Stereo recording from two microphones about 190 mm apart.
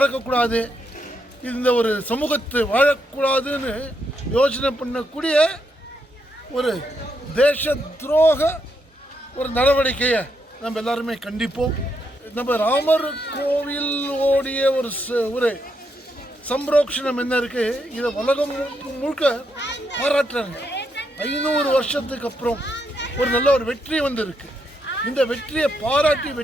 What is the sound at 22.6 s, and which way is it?
Children playing, 70° left (ahead or behind).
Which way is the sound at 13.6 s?
10° left (ahead or behind).